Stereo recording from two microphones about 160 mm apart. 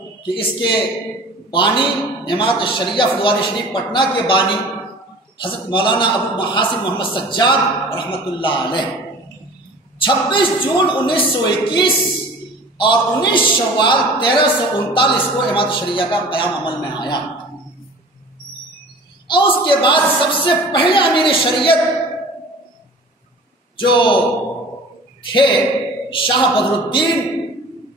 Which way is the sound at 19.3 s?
30° left (ahead or behind).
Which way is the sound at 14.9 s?
30° left (ahead or behind).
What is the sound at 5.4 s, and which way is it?
A man's voice, 30° left (ahead or behind).